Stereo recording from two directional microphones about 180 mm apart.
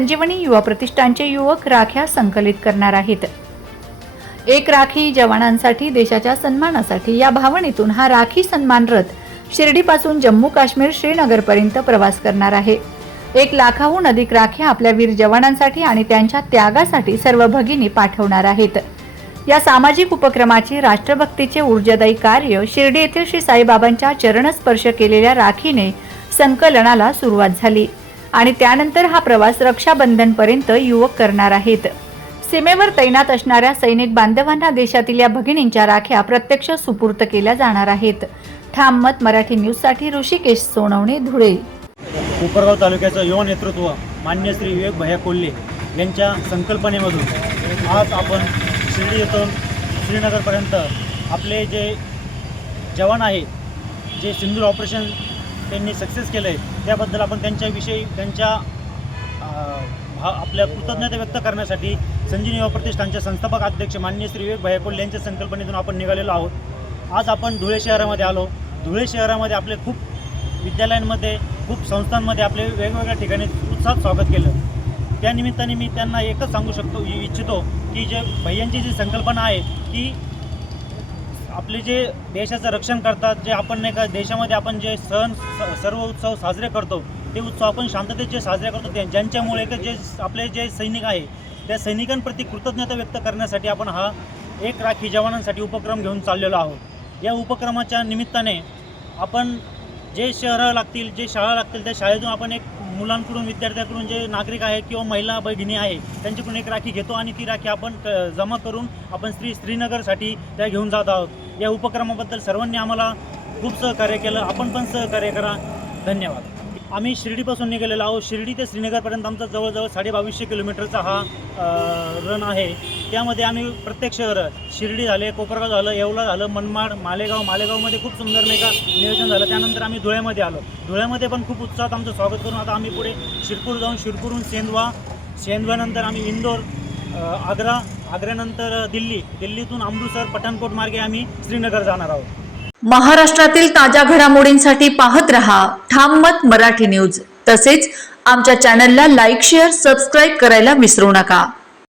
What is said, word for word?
संजीवनी युवा प्रतिष्ठानचे युवक राख्या संकलित करणार आहेत। एक राखी जवानांसाठी देशाच्या सन्मानासाठी या भावनेतून हा राखी सन्मान रथ शिर्डीपासून जम्मू काश्मीर श्रीनगर पर्यंत प्रवास करणार आहे। एक लाखाहून अधिक राख्या आपल्या वीर जवानांसाठी आणि त्यांच्या त्यागासाठी सर्व भगिनी पाठवणार आहेत। या सामाजिक उपक्रमाचे राष्ट्रभक्तीचे ऊर्जादायी कार्य शिर्डी येथील श्री साईबाबांच्या चरणस्पर्श केलेल्या राखीने संकलनाला सुरुवात झाली आणि त्यानंतर हा प्रवास रक्षाबंधन पर्यंत युवक करणार आहेत। सीमेवर तैनात असणाऱ्या सैनिक बांधवांना देशातील या भगिनींच्या राख्या प्रत्यक्ष सुपूर्त केल्या जाणार आहेत। ठाम मत मराठी न्यूज साठी ऋषिकेश सोनवणे, धुळे। कोपरगाव तालुक्याचं युवा नेतृत्व मान्य श्री विवेक भैया कोल्हे यांच्या संकल्पनेमधून आज आपण शिर्डी येथून श्रीनगरपर्यंत आपले जे जवान आहे, जे सिंदूर ऑपरेशन त्यांनी सक्सेस केलं आहे, त्याबद्दल आपण त्यांच्याविषयी त्यांच्या आपल्या कृतज्ञता व्यक्त करण्यासाठी संजीवनी युवा प्रतिष्ठानचे संस्थापक अध्यक्ष माननीय श्री विवेक भैया कोल्हे यांच्या संकल्पनेतून आपण निघालेलो आहोत। आज आपण धुळे शहरामध्ये आलो। धुळे शहरामध्ये आपले खूप विद्यालयांमध्ये, खूप संस्थांमध्ये आपले वेगवेगळ्या ठिकाणी उत्साहात स्वागत केलं। त्यानिमित्ताने मी त्यांना एकच सांगू शकतो इच्छितो की जे भैयांची जी संकल्पना आहे की आपले जे देशाचं रक्षण करतात, जे आपण नाही का देशामध्ये आपण जे सण सर्व उत्सव साजरे करतो, ते उत्सव आपण शांततेत जे साजरे करतो, ते ज्यांच्यामुळे जे आपले जे सैनिक आहे त्या सैनिकांप्रती कृतज्ञता व्यक्त करण्यासाठी आपण हा एक राखी जवानांसाठी उपक्रम घेऊन चाललेलो आहोत। या उपक्रमाच्या निमित्ताने आपण जे शहरं लागतील, जे शाळा लागतील, त्या शाळेतून आपण एक मुलांकडून, विद्यार्थ्यांकडून, जे नागरिक आहे किंवा महिला भगिनी आहे त्यांच्याकडून एक राखी घेतो आणि ती राखी आपण जमा करून आपण श्री श्रीनगरसाठी त्या घेऊन जात आहोत। या उपक्रमाबद्दल सर्वांनी आम्हाला खूप सहकार्य केलं, आपण पण सहकार्य करा। धन्यवाद। आम्ही शिर्डीपासून निघालेलो आहोत। शिर्डी ते श्रीनगरपर्यंत आमचा जवळजवळ साडे बावीसशे किलोमीटरचा हा रन आहे। त्यामध्ये आम्ही प्रत्येक शहर, शिर्डी झाले, कोपरगाव झालं, येवला झालं, मनमाड, मालेगाव मालेगावमध्ये खूप सुंदर नाही का नियोजन झालं। त्यानंतर आम्ही धुळ्यामध्ये आलो। धुळ्यामध्ये पण खूप उत्साहात आमचं स्वागत करून आता आम्ही पुढे शिरपूर जाऊन, शिरपूरहून सेंधवा, सेंधवानंतर आम्ही इंदोर, आग्रा, आग्र्यानंतर दिल्ली, दिल्लीतून अमृतसर, पठाणकोट मार्गे आम्ही श्रीनगर जाणार आहोत। महाराष्ट्रातील ताज्या घडामोडींसाठी पाहत रहा ठाम मत मराठी न्यूज। तसेच आमच्या चॅनलला लाईक, शेअर, सबस्क्राईब करायला विसरू नका।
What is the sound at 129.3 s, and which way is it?
Speech, 10° left (ahead or behind).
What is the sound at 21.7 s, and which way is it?
A woman's voice, 10° right (ahead or behind).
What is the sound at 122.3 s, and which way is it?
Speech, 5° left (ahead or behind).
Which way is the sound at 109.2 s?
5° left (ahead or behind).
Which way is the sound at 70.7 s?
5° left (ahead or behind).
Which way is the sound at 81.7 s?
5° left (ahead or behind).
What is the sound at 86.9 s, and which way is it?
Speech, 10° left (ahead or behind).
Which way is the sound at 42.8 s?
25° left (ahead or behind).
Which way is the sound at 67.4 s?
25° left (ahead or behind).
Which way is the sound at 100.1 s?
10° left (ahead or behind).